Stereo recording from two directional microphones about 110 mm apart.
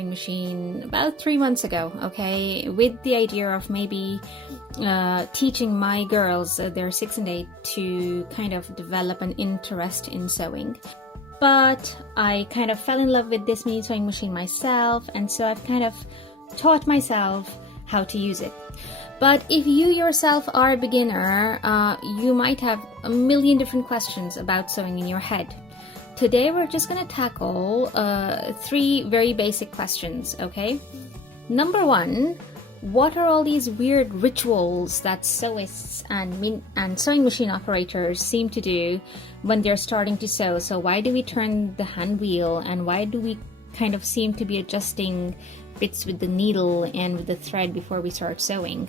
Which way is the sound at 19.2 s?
55° left (ahead or behind).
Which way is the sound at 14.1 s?
40° left (ahead or behind).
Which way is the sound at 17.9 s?
80° left.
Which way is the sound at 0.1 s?
45° right (ahead or behind).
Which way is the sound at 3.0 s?
55° left (ahead or behind).